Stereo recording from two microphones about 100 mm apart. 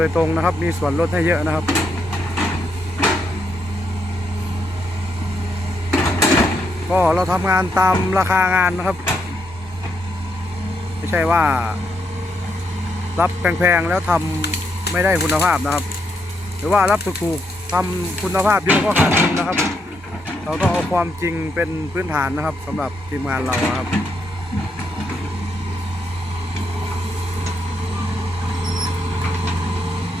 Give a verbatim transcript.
โดยตรงนะครับมีส่วนลดให้เยอะนะครับก็เราทำงานตามราคางานนะครับไม่ใช่ว่ารับแพงๆแล้วทำไม่ได้คุณภาพนะครับหรือว่ารับถูกๆทำคุณภาพเยอะก็ขาดทุนนะครับเราต้องเอาความจริงเป็นพื้นฐานนะครับสำหรับทีมงานเราครับ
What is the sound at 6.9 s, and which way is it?
Speech, 15° right (ahead or behind).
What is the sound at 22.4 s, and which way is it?
Speech, 5° right (ahead or behind).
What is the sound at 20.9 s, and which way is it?
Speech, 25° right (ahead or behind).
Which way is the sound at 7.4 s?
25° right (ahead or behind).